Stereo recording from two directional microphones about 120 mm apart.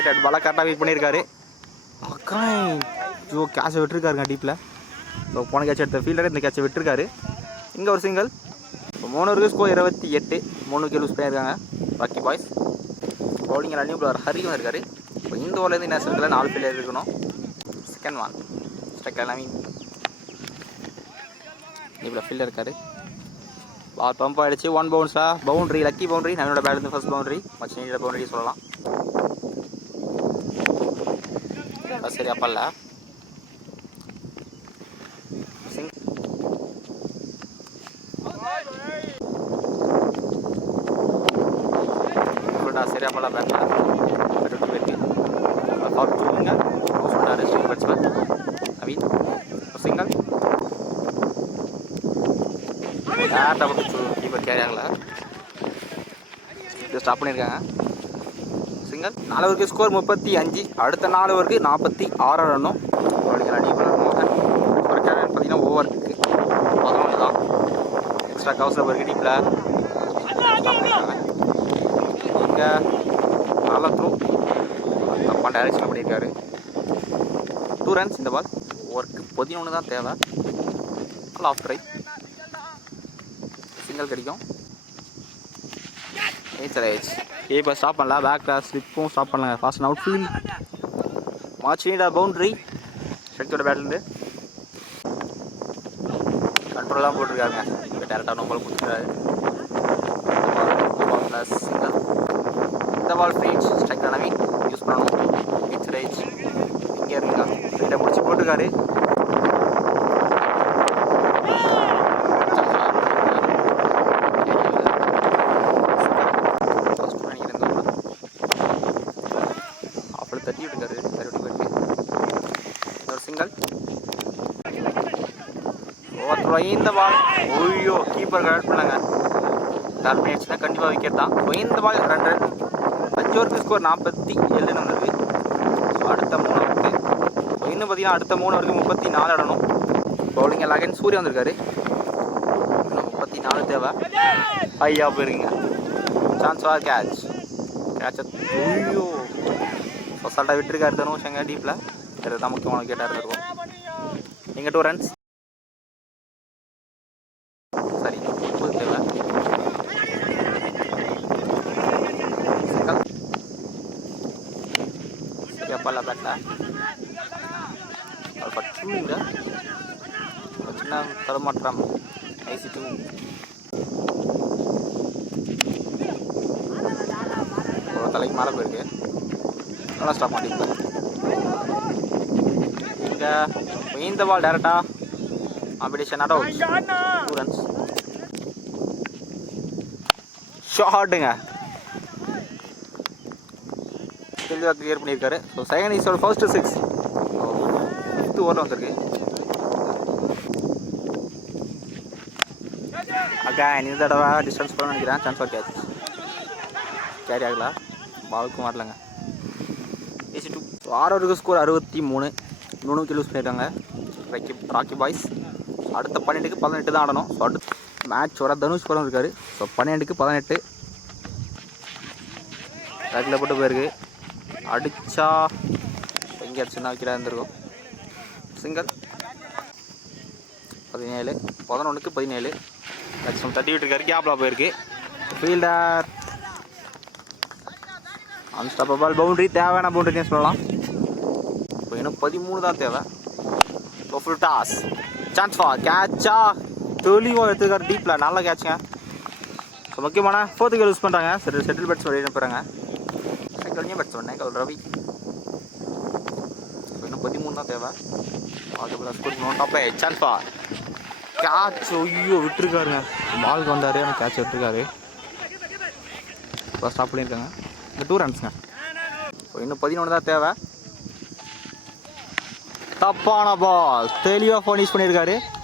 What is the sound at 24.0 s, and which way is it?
Speech, 35° left (ahead or behind).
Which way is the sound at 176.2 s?
45° right (ahead or behind).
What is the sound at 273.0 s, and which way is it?
Speech, 40° left (ahead or behind).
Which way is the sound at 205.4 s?
40° left (ahead or behind).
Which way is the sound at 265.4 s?
45° left (ahead or behind).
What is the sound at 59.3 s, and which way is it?
Speech, 20° left (ahead or behind).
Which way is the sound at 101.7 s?
50° right (ahead or behind).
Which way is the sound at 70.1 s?
35° right (ahead or behind).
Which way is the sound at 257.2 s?
20° left (ahead or behind).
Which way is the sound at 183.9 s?
10° left (ahead or behind).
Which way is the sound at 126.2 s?
15° left (ahead or behind).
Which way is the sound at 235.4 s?
25° left (ahead or behind).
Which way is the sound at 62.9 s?
45° right (ahead or behind).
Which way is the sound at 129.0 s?
40° right (ahead or behind).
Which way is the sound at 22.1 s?
35° left (ahead or behind).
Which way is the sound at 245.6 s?
25° left (ahead or behind).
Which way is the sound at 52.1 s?
55° right (ahead or behind).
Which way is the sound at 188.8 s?
50° right (ahead or behind).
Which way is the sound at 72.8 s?
55° right (ahead or behind).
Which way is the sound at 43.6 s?
45° right (ahead or behind).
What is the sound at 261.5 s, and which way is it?
Speech, 35° left (ahead or behind).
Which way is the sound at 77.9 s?
15° left (ahead or behind).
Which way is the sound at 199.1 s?
65° right (ahead or behind).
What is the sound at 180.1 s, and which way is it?
Speech, 15° left (ahead or behind).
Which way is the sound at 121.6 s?
40° right (ahead or behind).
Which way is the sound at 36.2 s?
60° right (ahead or behind).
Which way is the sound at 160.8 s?
30° right (ahead or behind).